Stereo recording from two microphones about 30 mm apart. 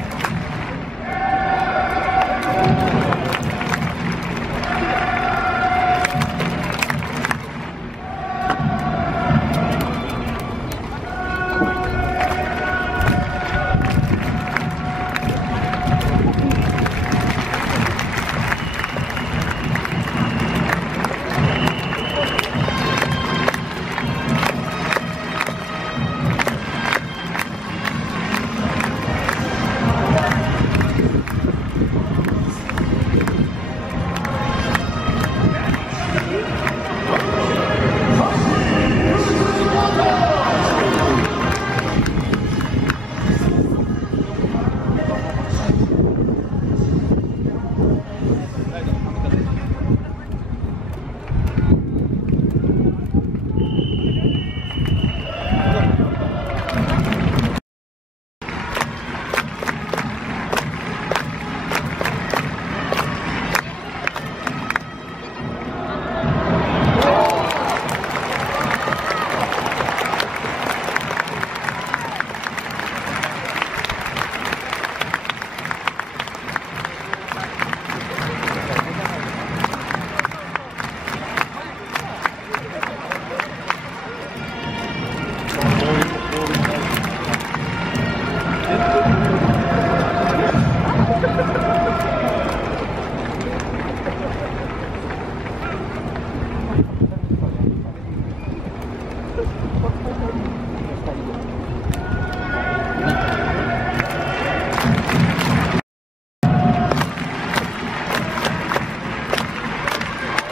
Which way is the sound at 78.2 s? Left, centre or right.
Centre.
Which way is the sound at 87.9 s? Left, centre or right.
Centre.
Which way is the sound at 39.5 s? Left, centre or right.
Right.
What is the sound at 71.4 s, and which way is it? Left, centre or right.
Applause, left.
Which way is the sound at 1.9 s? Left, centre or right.
Centre.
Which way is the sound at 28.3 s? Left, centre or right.
Right.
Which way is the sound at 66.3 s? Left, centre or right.
Centre.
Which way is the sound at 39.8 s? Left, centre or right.
Right.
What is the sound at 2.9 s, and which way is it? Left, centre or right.
Music, centre.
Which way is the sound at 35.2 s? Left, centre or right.
Right.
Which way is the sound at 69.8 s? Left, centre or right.
Centre.